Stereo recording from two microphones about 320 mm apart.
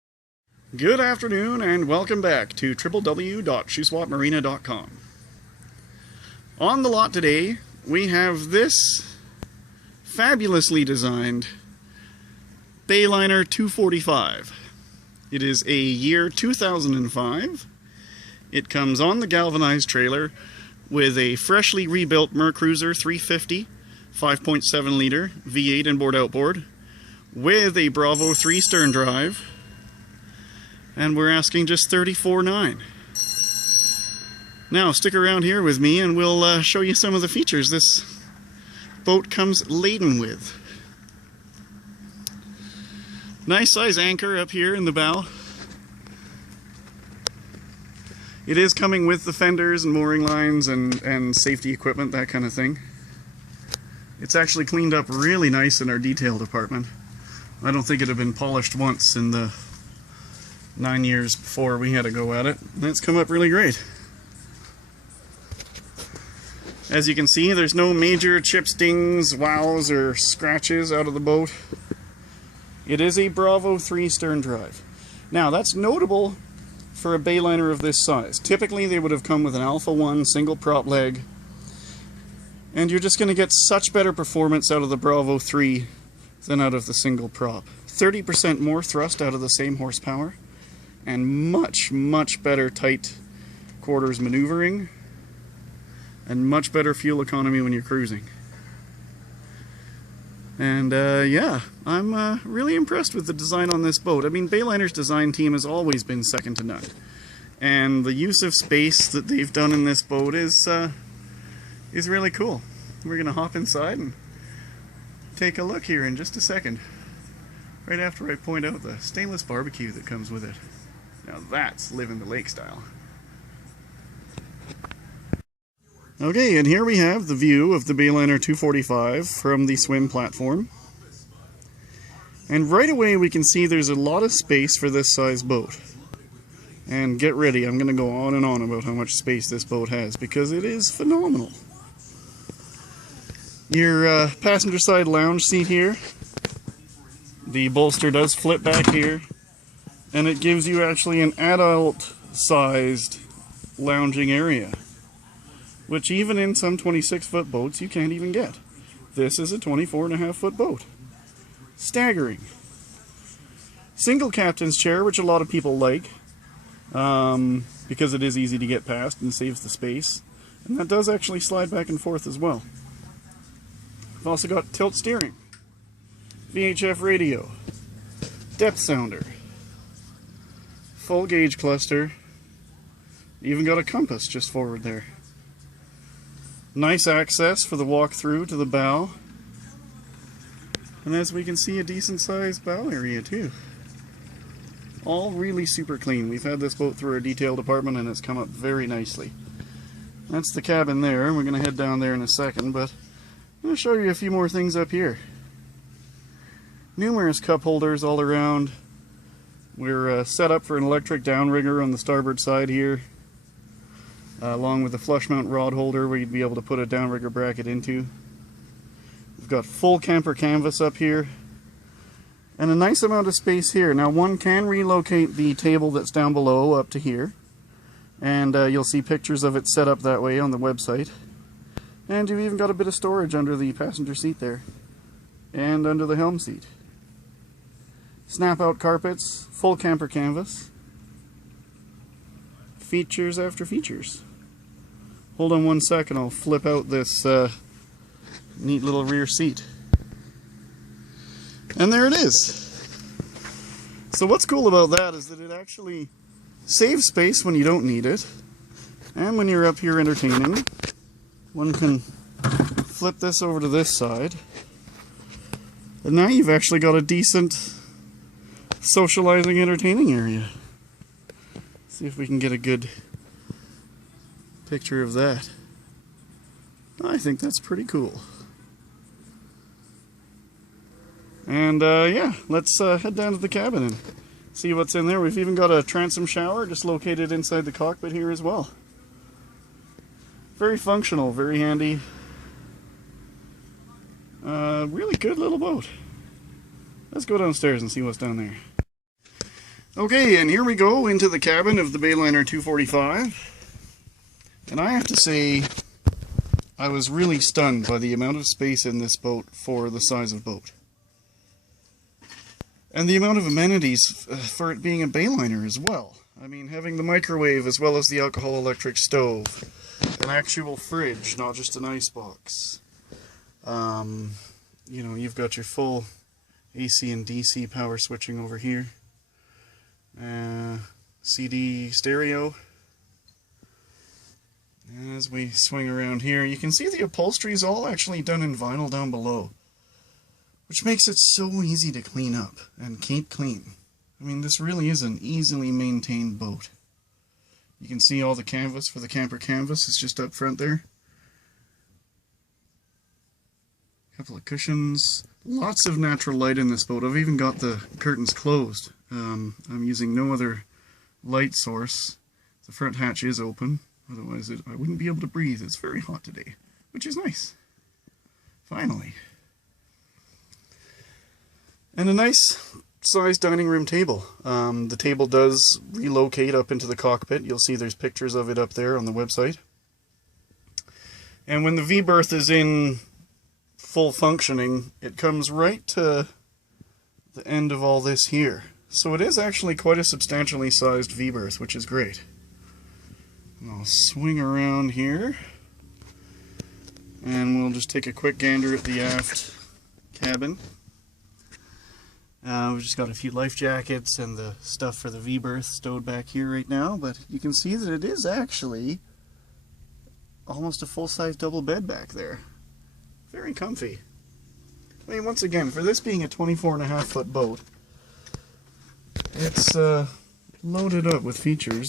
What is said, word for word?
Good afternoon and welcome back to w w w dot shuswap marina dot com. On the lot today we have this fabulously designed Bayliner two forty-five. It is a year two thousand five. It comes on the galvanized trailer with a freshly rebuilt Mercruiser three fifty five point seven liter V eight inboard outboard with a Bravo three stern drive, and we're asking just thirty-four nine. Now stick around here with me and we'll uh, show you some of the features this boat comes laden with. Nice size anchor up here in the bow. It is coming with the fenders and mooring lines and, and safety equipment, that kind of thing. It's actually cleaned up really nice in our detail department. I don't think it had been polished once in the nine years before we had to go at it. And it's come up really great. As you can see, there's no major chips, dings, wows, or scratches out of the boat. It is a Bravo three stern drive. Now, that's notable for a Bayliner of this size. Typically, they would have come with an Alpha one single prop leg, and you're just going to get such better performance out of the Bravo three than out of the single prop. thirty percent more thrust out of the same horsepower, and much, much better tight quarters maneuvering, and much better fuel economy when you're cruising. And uh, yeah, I'm uh, really impressed with the design on this boat. I mean, Bayliner's design team has always been second to none. And the use of space that they've done in this boat is, uh, is really cool. We're going to hop inside and take a look here in just a second, right after I point out the stainless barbecue that comes with it. Now that's living the lake style. Okay, and here we have the view of the Bayliner two forty-five from the swim platform. And right away we can see there's a lot of space for this size boat. And get ready, I'm going to go on and on about how much space this boat has, because it is phenomenal. Your uh, passenger side lounge seat here, the bolster does flip back here, and it gives you actually an adult-sized lounging area, which even in some twenty-six foot boats you can't even get. This is a twenty-four and a half foot boat. Staggering. Single captain's chair, which a lot of people like, um, because it is easy to get past and saves the space. And that does actually slide back and forth as well. I've also got tilt steering, V H F radio, depth sounder, full gauge cluster, even got a compass just forward there. Nice access for the walk-through to the bow. And as we can see, a decent-sized bow area too. All really super clean. We've had this boat through our detail department and it's come up very nicely. That's the cabin there. We're going to head down there in a second, but I'm going to show you a few more things up here. Numerous cup holders all around. We're uh, set up for an electric downrigger on the starboard side here. Uh, along with the flush mount rod holder where you'd be able to put a downrigger bracket into. We've got full camper canvas up here, and a nice amount of space here. Now one can relocate the table that's down below up to here, and uh, you'll see pictures of it set up that way on the website. And you've even got a bit of storage under the passenger seat there, and under the helm seat. Snap-out carpets, full camper canvas, features after features. Hold on one second, I'll flip out this uh, neat little rear seat. And there it is. So what's cool about that is that it actually saves space when you don't need it. And when you're up here entertaining, one can flip this over to this side. And now you've actually got a decent socializing, entertaining area. See if we can get a good picture of that. I think that's pretty cool. And uh, yeah, let's uh, head down to the cabin and see what's in there. We've even got a transom shower just located inside the cockpit here as well. Very functional, very handy. Uh, really good little boat. Let's go downstairs and see what's down there. Okay, and here we go into the cabin of the Bayliner two forty-five. And I have to say, I was really stunned by the amount of space in this boat for the size of boat. And the amount of amenities for it being a Bayliner as well. I mean, having the microwave as well as the alcohol electric stove. An actual fridge, not just an icebox. Um, you know, you've got your full A C and D C power switching over here. Uh, C D stereo. As we swing around here, you can see the upholstery is all actually done in vinyl down below, which makes it so easy to clean up and keep clean. I mean, this really is an easily maintained boat. You can see all the canvas for the camper canvas is just up front there. A couple of cushions. Lots of natural light in this boat. I've even got the curtains closed. Um, I'm using no other light source. The front hatch is open. Otherwise it, I wouldn't be able to breathe. It's very hot today, which is nice. Finally. And a nice sized dining room table. Um, the table does relocate up into the cockpit. You'll see there's pictures of it up there on the website. And when the V-berth is in full functioning, it comes right to the end of all this here. So it is actually quite a substantially sized V-berth, which is great. And I'll swing around here, and we'll just take a quick gander at the aft cabin. Uh, we've just got a few life jackets and the stuff for the V-berth stowed back here right now, but you can see that it is actually almost a full-size double bed back there. Very comfy. I mean, once again, for this being a twenty-four and a half foot boat, it's uh, loaded up with features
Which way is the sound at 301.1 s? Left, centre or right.
Right.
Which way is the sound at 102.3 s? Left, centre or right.
Right.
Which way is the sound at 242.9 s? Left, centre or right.
Centre.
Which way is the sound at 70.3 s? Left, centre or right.
Centre.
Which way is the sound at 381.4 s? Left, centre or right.
Right.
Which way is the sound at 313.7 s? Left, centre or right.
Centre.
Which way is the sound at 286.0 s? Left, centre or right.
Centre.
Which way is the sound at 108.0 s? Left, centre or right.
Right.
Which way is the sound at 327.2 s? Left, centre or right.
Centre.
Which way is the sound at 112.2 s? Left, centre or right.
Centre.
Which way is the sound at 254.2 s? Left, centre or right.
Centre.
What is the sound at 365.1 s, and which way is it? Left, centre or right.
Speech, right.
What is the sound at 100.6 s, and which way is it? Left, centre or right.
Speech, centre.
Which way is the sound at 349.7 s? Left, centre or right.
Centre.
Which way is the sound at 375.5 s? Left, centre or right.
Centre.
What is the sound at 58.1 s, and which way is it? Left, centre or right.
Speech, centre.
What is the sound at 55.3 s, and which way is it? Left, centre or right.
Speech, centre.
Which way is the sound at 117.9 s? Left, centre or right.
Centre.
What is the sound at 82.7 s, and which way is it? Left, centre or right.
Speech, centre.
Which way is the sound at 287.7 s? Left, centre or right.
Centre.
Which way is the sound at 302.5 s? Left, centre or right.
Centre.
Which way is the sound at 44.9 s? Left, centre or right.
Centre.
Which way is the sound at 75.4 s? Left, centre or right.
Centre.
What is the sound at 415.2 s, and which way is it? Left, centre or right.
Speech, centre.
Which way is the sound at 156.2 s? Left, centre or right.
Right.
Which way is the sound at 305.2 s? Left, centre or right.
Centre.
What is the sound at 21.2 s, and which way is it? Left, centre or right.
Speech, centre.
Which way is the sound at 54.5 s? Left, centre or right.
Right.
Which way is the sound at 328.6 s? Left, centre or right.
Centre.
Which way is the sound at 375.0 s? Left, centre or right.
Centre.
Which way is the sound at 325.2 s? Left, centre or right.
Centre.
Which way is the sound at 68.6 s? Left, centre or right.
Centre.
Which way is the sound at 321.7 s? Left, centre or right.
Centre.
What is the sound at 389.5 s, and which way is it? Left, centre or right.
Speech, centre.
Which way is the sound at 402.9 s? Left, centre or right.
Centre.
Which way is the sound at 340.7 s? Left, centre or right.
Centre.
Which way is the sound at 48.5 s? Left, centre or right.
Right.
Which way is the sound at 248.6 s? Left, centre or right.
Centre.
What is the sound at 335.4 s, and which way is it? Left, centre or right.
Speech, centre.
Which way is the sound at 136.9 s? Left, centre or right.
Centre.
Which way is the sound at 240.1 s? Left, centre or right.
Centre.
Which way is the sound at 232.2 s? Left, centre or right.
Centre.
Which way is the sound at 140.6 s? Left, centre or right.
Centre.